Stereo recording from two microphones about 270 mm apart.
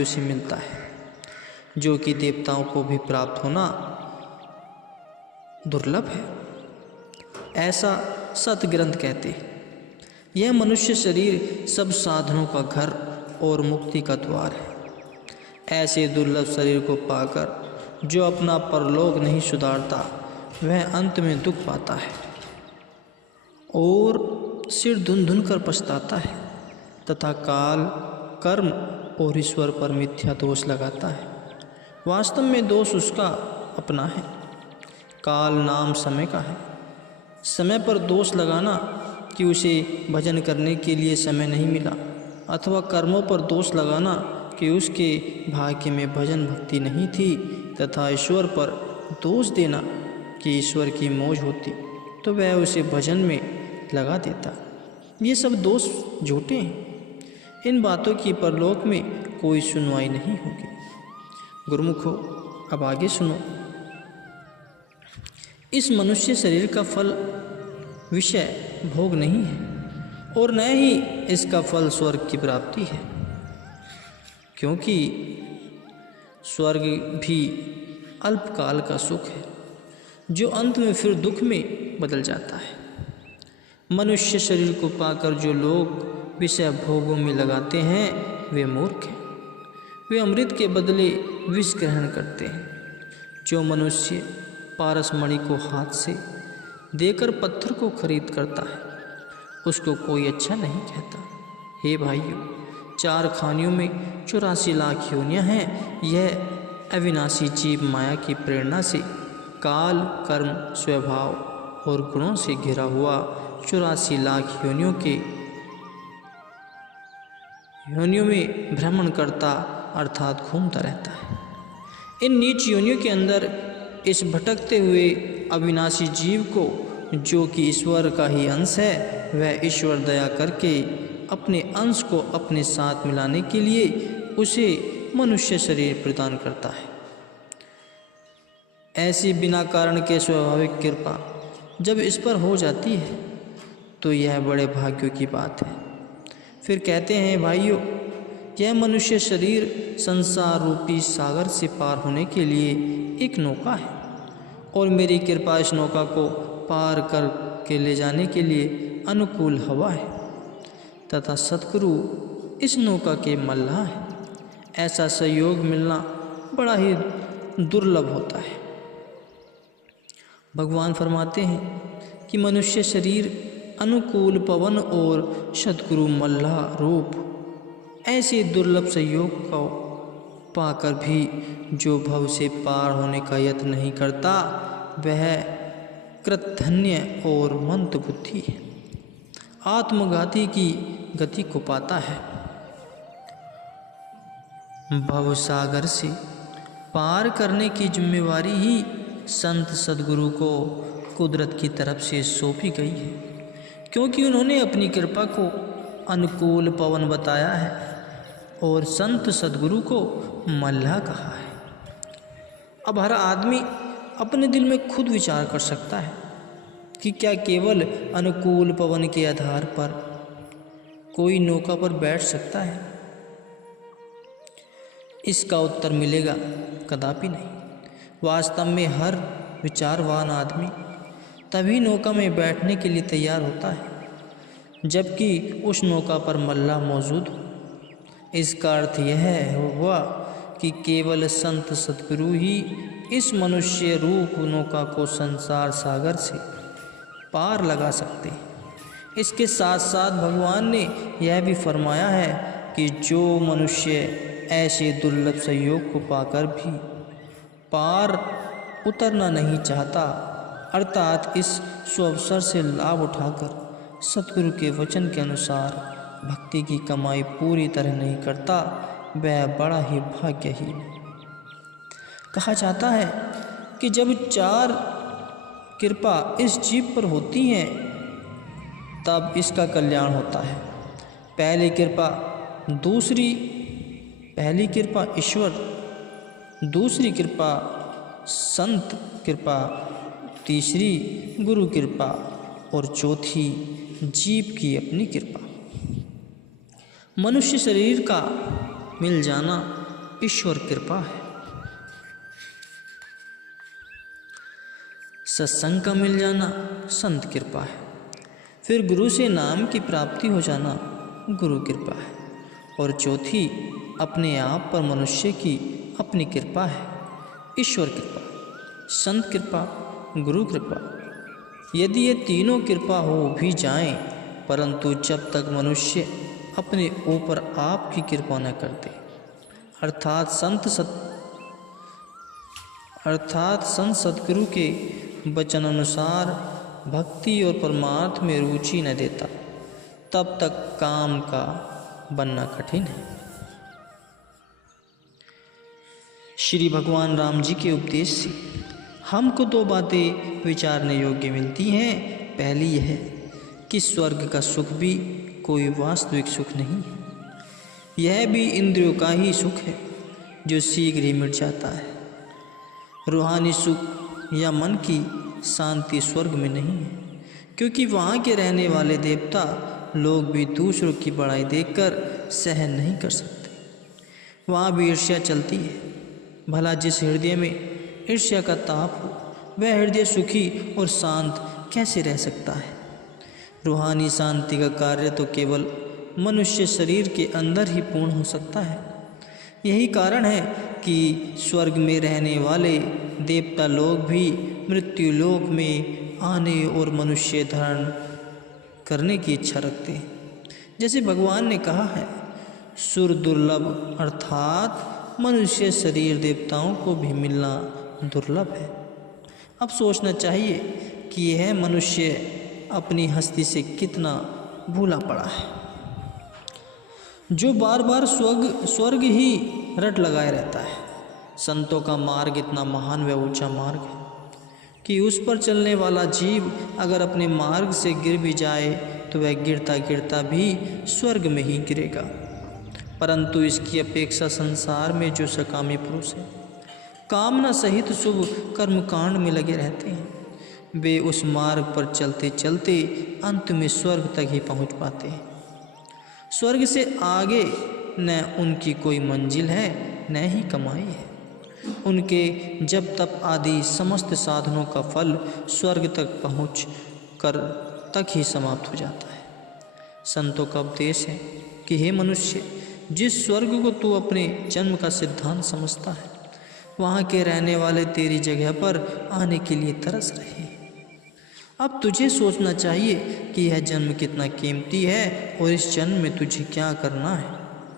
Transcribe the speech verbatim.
उसे मिलता है, जो कि देवताओं को भी प्राप्त होना दुर्लभ है, ऐसा सतग्रंथ कहते हैं। यह मनुष्य शरीर सब साधनों का घर और मुक्ति का द्वार है। ऐसे दुर्लभ शरीर को पाकर जो अपना परलोक नहीं सुधारता, वह अंत में दुख पाता है और सिर धुन धुन कर पछताता है तथा काल, कर्म और ईश्वर पर मिथ्या दोष लगाता है। वास्तव में दोष उसका अपना है। काल नाम समय का है। समय पर दोष लगाना कि उसे भजन करने के लिए समय नहीं मिला, अथवा कर्मों पर दोष लगाना कि उसके भाग्य में भजन भक्ति नहीं थी, तथा ईश्वर पर दोष देना कि ईश्वर की मौज होती तो वह उसे भजन में लगा देता। ये सब दोष झूठे हैं। इन बातों की परलोक में कोई सुनवाई नहीं होगी। गुरुमुखो, अब आगे सुनो। इस मनुष्य शरीर का फल विषय भोग नहीं है और न ही इसका फल स्वर्ग की प्राप्ति है, क्योंकि स्वर्ग भी अल्पकाल का सुख है जो अंत में फिर दुख में बदल जाता है। मनुष्य शरीर को पाकर जो लोग विषय भोगों में लगाते हैं वे मूर्ख हैं। वे अमृत के बदले विष ग्रहण करते हैं। जो मनुष्य पारसमणि को हाथ से देकर पत्थर को खरीद करता है, उसको कोई अच्छा नहीं कहता। हे भाइयों, चार खानियों में चौरासी लाख योनियाँ हैं। यह अविनाशी जीव माया की प्रेरणा से काल, कर्म, स्वभाव और गुणों से घिरा हुआ चौरासी लाख योनियों के योनियों में भ्रमण करता अर्थात घूमता रहता है। इन नीच योनियों के अंदर इस भटकते हुए अविनाशी जीव को, जो कि ईश्वर का ही अंश है, वह ईश्वर दया करके अपने अंश को अपने साथ मिलाने के लिए उसे मनुष्य शरीर प्रदान करता है। ऐसी बिना कारण के स्वाभाविक कृपा जब इस पर हो जाती है तो यह बड़े भाग्यों की बात है। फिर कहते हैं, भाइयों, यह मनुष्य शरीर संसार रूपी सागर से पार होने के लिए एक नौका है और मेरी कृपा इस नौका को पार कर के ले जाने के लिए अनुकूल हवा है तथा सतगुरु इस नौका के मल्लाह है। ऐसा सहयोग मिलना बड़ा ही दुर्लभ होता है। भगवान फरमाते हैं कि मनुष्य शरीर अनुकूल पवन और सतगुरु मल्लाह रूप ऐसे दुर्लभ सहयोग को पाकर भी जो भव से पार होने का यत्न नहीं करता, वह कृतधन्य और मंद बुद्धि है, आत्मघाती की गति को पाता है। भव सागर से पार करने की जिम्मेवारी ही संत सद्गुरु को कुदरत की तरफ से सौंपी गई है, क्योंकि उन्होंने अपनी कृपा को अनुकूल पवन बताया है और संत सद्गुरु को मल्लाह कहा है। अब हर आदमी अपने दिल में खुद विचार कर सकता है कि क्या केवल अनुकूल पवन के आधार पर कोई नौका पर बैठ सकता है? इसका उत्तर मिलेगा कदापि नहीं। वास्तव में हर विचारवान आदमी तभी नौका में बैठने के लिए तैयार होता है जबकि उस नौका पर मल्लाह मौजूद हो। इसका अर्थ यह हुआ कि केवल संत सद्गुरु ही इस मनुष्य रूप नौका को संसार सागर से पार लगा सकते हैं। इसके साथ साथ भगवान ने यह भी फरमाया है कि जो मनुष्य ऐसे दुर्लभ सहयोग को पाकर भी पार उतरना नहीं चाहता, अर्थात इस सुअवसर से लाभ उठाकर सतगुरु के वचन के अनुसार भक्ति की कमाई पूरी तरह नहीं करता, वह बड़ा ही भाग्यहीन। कहा जाता है कि जब चार कृपा इस जीव पर होती हैं तब इसका कल्याण होता है। पहली कृपा दूसरी पहली कृपा ईश्वर, दूसरी कृपा संत कृपा, तीसरी गुरु कृपा और चौथी जीव की अपनी कृपा। मनुष्य शरीर का मिल जाना ईश्वर कृपा है। सत्संग का मिल जाना संत कृपा है। फिर गुरु से नाम की प्राप्ति हो जाना गुरु कृपा है। और चौथी अपने आप पर मनुष्य की अपनी कृपा है, ईश्वर कृपा। संत कृपा, गुरु कृपा, यदि ये तीनों कृपा हो भी जाएं, परंतु जब तक मनुष्य अपने ऊपर आपकी कृपा न करते, अर्थात संत सत अर्थात संत सतगुरु के वचन अनुसार भक्ति और परमार्थ में रुचि न देता, तब तक काम का बनना कठिन है। श्री भगवान राम जी के उपदेश से हमको दो बातें विचारने योग्य मिलती हैं। पहली यह है कि स्वर्ग का सुख भी कोई वास्तविक सुख नहीं है, यह भी इंद्रियों का ही सुख है जो शीघ्र ही मिट जाता है। रूहानी सुख या मन की शांति स्वर्ग में नहीं है, क्योंकि वहाँ के रहने वाले देवता लोग भी दूसरों की बड़ाई देखकर सहन नहीं कर सकते। वहाँ भी ईर्ष्या चलती है। भला जिस हृदय में ईर्ष्या का ताप हो, वह हृदय सुखी और शांत कैसे रह सकता है। रूहानी शांति का कार्य तो केवल मनुष्य शरीर के अंदर ही पूर्ण हो सकता है। यही कारण है कि स्वर्ग में रहने वाले देवता लोग भी मृत्यु लोक में आने और मनुष्य धारण करने की इच्छा रखते हैं। जैसे भगवान ने कहा है, सुर दुर्लभ, अर्थात मनुष्य शरीर देवताओं को भी मिलना दुर्लभ है। अब सोचना चाहिए कि यह मनुष्य अपनी हस्ती से कितना भूला पड़ा है, जो बार बार स्वर्ग स्वर्ग ही रट लगाए रहता है। संतों का मार्ग इतना महान व ऊंचा मार्ग है कि उस पर चलने वाला जीव अगर अपने मार्ग से गिर भी जाए तो वह गिरता गिरता भी स्वर्ग में ही गिरेगा। परंतु इसकी अपेक्षा संसार में जो सकामी पुरुष है, कामना सहित शुभ कर्मकांड में लगे रहते हैं, वे उस मार्ग पर चलते चलते अंत में स्वर्ग तक ही पहुंच पाते हैं। स्वर्ग से आगे न उनकी कोई मंजिल है न ही कमाई है। उनके जब तप आदि समस्त साधनों का फल स्वर्ग तक पहुँच कर तक ही समाप्त हो जाता है। संतों का उपदेश है कि हे मनुष्य, जिस स्वर्ग को तू अपने जन्म का सिद्धांत समझता है, वहाँ के रहने वाले तेरी जगह पर आने के लिए तरस रहे। अब तुझे सोचना चाहिए कि यह जन्म कितना कीमती है और इस जन्म में तुझे क्या करना है।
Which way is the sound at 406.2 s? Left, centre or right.
Left.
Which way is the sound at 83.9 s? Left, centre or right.
Left.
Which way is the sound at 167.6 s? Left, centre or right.
Left.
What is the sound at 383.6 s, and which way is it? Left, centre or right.
Mantra, left.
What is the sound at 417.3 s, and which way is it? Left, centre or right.
A man's voice, left.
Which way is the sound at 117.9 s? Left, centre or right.
Left.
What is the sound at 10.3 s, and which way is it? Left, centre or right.
A man's voice, left.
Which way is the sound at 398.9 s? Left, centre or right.
Left.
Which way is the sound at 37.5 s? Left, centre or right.
Left.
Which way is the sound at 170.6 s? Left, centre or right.
Left.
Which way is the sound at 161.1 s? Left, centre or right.
Left.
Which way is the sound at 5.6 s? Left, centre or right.
Left.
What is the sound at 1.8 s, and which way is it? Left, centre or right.
A man's voice, left.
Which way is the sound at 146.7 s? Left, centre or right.
Left.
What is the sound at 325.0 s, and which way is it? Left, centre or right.
A man's voice, left.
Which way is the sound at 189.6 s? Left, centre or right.
Left.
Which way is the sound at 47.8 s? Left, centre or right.
Left.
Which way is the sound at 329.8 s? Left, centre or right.
Left.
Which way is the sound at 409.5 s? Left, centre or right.
Left.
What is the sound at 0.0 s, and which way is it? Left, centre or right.
A man's voice, left.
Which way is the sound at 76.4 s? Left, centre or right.
Left.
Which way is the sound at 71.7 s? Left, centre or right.
Left.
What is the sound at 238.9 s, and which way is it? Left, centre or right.
A man's voice, left.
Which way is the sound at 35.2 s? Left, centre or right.
Left.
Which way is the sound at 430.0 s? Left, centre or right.
Left.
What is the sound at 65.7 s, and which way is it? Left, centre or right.
A man's voice, left.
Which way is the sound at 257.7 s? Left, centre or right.
Left.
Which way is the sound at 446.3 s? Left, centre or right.
Left.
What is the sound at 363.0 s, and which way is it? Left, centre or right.
A man's voice, left.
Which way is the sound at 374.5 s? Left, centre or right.
Left.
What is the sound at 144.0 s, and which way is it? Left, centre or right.
A man's voice, left.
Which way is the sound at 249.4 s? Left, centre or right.
Left.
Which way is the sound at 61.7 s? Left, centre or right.
Left.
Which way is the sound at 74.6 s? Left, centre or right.
Left.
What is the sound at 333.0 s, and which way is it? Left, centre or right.
A man's voice, left.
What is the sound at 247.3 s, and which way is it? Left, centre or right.
A man's voice, left.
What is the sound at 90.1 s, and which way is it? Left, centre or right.
A man's voice, left.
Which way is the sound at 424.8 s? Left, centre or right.
Left.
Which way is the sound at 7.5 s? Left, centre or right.
Left.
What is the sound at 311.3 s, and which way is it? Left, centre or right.
A man's voice, left.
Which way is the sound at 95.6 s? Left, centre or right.
Left.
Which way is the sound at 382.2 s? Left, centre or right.
Left.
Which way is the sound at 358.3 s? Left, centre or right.
Left.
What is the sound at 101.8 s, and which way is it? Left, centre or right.
A man's voice, left.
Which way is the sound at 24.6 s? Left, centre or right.
Left.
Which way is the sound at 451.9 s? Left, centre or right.
Left.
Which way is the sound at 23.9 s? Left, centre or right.
Left.